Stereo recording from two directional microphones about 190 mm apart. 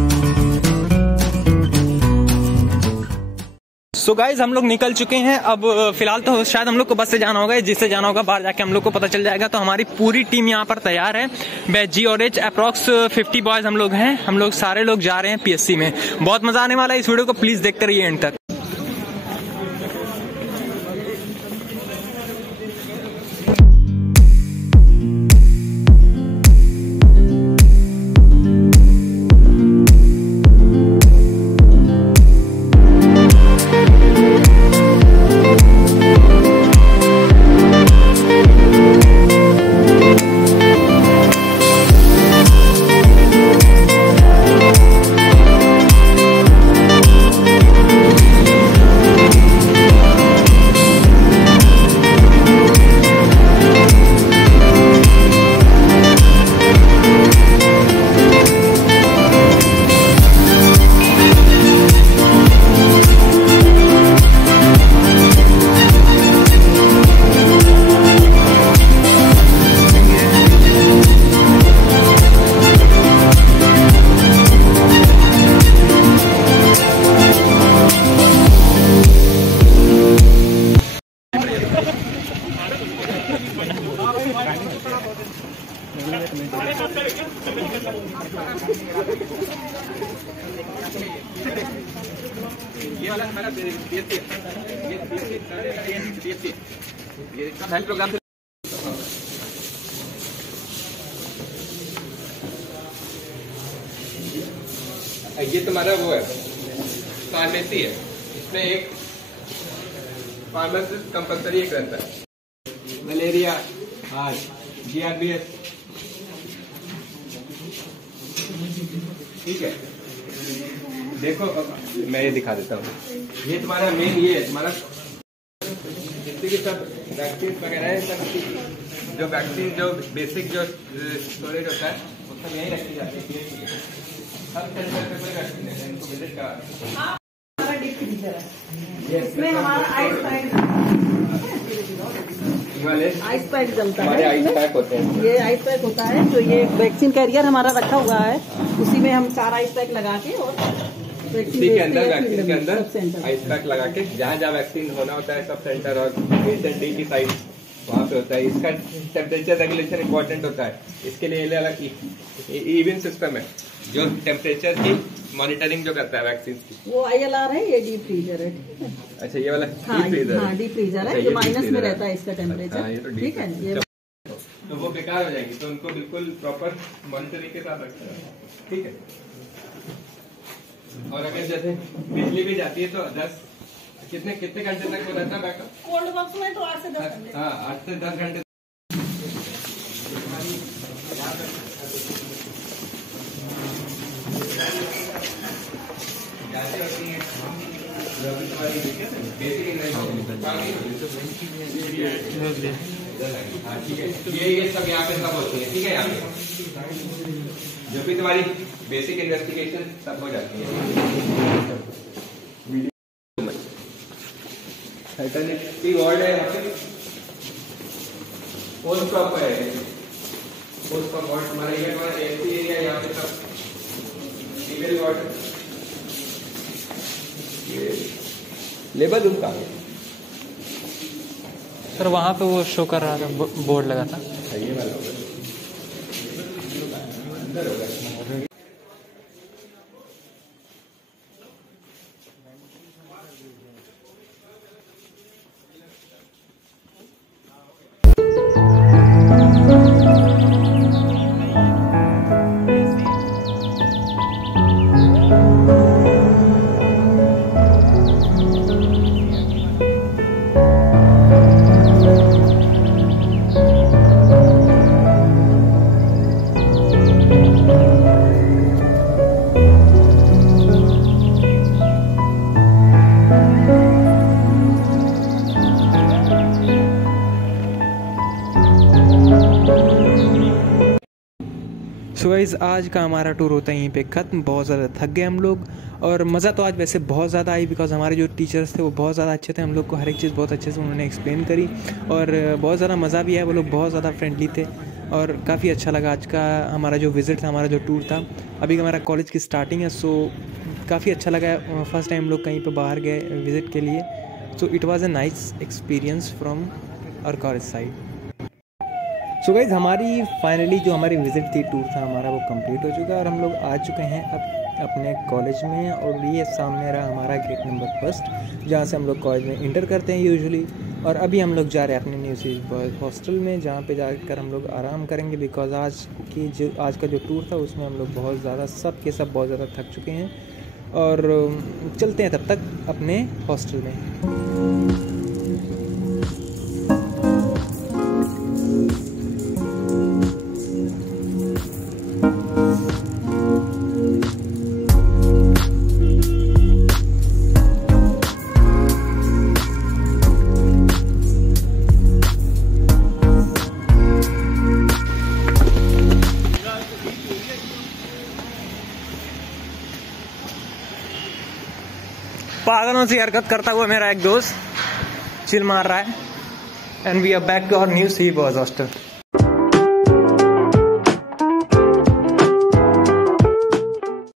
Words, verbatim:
So guys हम लोग निकल चुके हैं। अब फिलहाल तो शायद हम लोग को बस से जाना होगा, जिससे जाना होगा बाहर जाके हम लोग को पता चल जाएगा। तो हमारी पूरी टीम यहाँ पर तैयार है। बैच जी और एच अप्रॉक्स फिफ्टी बॉयज हम लोग हैं। हम लोग सारे लोग जा रहे हैं पीएससी में। बहुत मजा आने वाला है। इस वीडियो को प्लीज देखते रहिए एंड तक। ये वाला हमारा पीएससी ये पीएससी ये इसका हेल्थ प्रोग्राम ये तुम्हारा वो है फार्मेसी है। इसमें एक फार्मासिस्ट कंपल्सरी एक रहता है। मलेरिया हाँ जीआरबीएस ठीक है। देखो मैं ये दिखा देता हूँ। ये तुम्हारा मेन ये है तुम्हारा जितने की सब वैक्सीन वगैरह है, सब जो वैक्सीन जो बेसिक जो स्टोरेज होता है वो सब यहीं रखी जाती है। हर सेंटर पे कोई वैक्सीन है, इनको विजिट करा। इसमें हमारा आइस पैक आइस पैक जमता है। आइस पैक होते हैं। ये आइस पैक होता है जो ये वैक्सीन कैरियर हमारा रखा हुआ है, उसी में हम चार आइस पैक लगा के और वैक्सीन के अंदर वैक्सीन के अंदर आइस पैक लगा के जहाँ जहाँ वैक्सीन होना होता है सब सेंटर और पेशेंट डी की साइड वहाँ पे होता है। इसका टेम्परेचर रेगुलेशन इम्पोर्टेंट होता है। इसके लिए अलग इवन सिस्टम है जो टेम्परेचर की मॉनिटरिंग जो करता है वैक्सीन की। वो आईएलआर है, ये डीप फ्रीजर है। ठीक है अच्छा ये वाला हाँ, डीप फ्रीजर हाँ, डीप फ्रीजर है जो माइनस में रहता है इसका टेम्परेचर। ठीक है ये तो वो बेकार हो जाएगी, तो उनको बिल्कुल प्रॉपर मॉनिटरिंग के साथ रखना है। ठीक है और अगर जैसे बिजली भी जाती है तो दस कितने कितने घंटे तक वो रहता है बैकअप? कोल्ड बॉक्स में तो आठ से दस घंटे हाँ आठ से दस घंटे ये ये सब यहाँ पे सब होती है, ठीक है। यहाँ पे जो भी तुम्हारी बेसिक इन्वेस्टिगेशन सब हो जाती है। फैटर्निटी वार्ड है यहाँ पे, पोस्ट ऑफ है, पोस्ट ऑफ वार्ड हमारा ये हमारा एसी एरिया, यहाँ पे सब फीमेल वार्ड। लेबर रूम का सर वहाँ पे वो शो कर रहा था, बोर्ड लगा था। ये वाला होगा अंदर होगा। सो गाइस आज का हमारा टूर होता है यहीं पे ख़त्म। बहुत ज़्यादा थक गए हम लोग और मज़ा तो आज वैसे बहुत ज़्यादा आई, बिकॉज हमारे जो टीचर्स थे वो बहुत ज़्यादा अच्छे थे। हम लोग को हर एक चीज़ बहुत अच्छे से उन्होंने एक्सप्लेन करी और बहुत ज़्यादा मज़ा भी आया। वो लोग बहुत ज़्यादा फ्रेंडली थे और काफ़ी अच्छा लगा आज का हमारा जो विज़िट था, हमारा जो टूर था। अभी हमारा कॉलेज की स्टार्टिंग है, सो काफ़ी अच्छा लगा। फर्स्ट टाइम हम लोग कहीं पर बाहर गए विज़िट के लिए, so it was a nice experience from our college side. So guys हमारी फाइनली जो हमारी विज़िट थी, टूर था हमारा, वो कंप्लीट हो चुका है और हम लोग आ चुके हैं अब अपने कॉलेज में। और ये सामने रहा हमारा गेट नंबर फर्स्ट, जहाँ से हम लोग कॉलेज में इंटर करते हैं यूजुअली। और अभी हम लोग जा रहे हैं अपने न्यू सीरीज बॉयज़ हॉस्टल में, जहाँ पे जाकर हम लोग आराम करेंगे, बिकॉज आज की जो आज का जो टूर था उसमें हम लोग बहुत ज़्यादा सब के सब बहुत ज़्यादा थक चुके हैं। और चलते हैं तब तक अपने हॉस्टल में। पागलों से हरकत करता हुआ मेरा एक दोस्त चिल मार रहा है। And we are back to our new C boys hostel.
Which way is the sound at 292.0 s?
50° right (ahead or behind).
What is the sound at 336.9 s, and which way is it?
Music, centre (ahead or behind).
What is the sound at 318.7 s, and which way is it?
Speech, 35° right (ahead or behind).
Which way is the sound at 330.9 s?
40° right (ahead or behind).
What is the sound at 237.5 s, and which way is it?
A man's voice, centre (ahead or behind).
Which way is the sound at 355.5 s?
Centre (ahead or behind).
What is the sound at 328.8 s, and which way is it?
Speech, 40° right (ahead or behind).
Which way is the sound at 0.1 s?
Centre (ahead or behind).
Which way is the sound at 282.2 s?
55° right (ahead or behind).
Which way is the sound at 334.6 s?
Centre (ahead or behind).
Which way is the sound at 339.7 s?
Centre (ahead or behind).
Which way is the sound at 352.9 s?
Centre (ahead or behind).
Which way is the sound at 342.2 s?
Centre (ahead or behind).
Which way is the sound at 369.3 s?
Centre (ahead or behind).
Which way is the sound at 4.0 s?
5° left (ahead or behind).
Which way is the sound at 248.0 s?
Centre (ahead or behind).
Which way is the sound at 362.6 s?
15° left (ahead or behind).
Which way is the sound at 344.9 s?
Centre (ahead or behind).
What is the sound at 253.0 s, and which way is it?
Music, centre (ahead or behind).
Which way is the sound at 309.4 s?
40° right (ahead or behind).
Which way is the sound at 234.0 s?
Centre (ahead or behind).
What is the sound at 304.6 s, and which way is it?
A man's voice, 50° right (ahead or behind).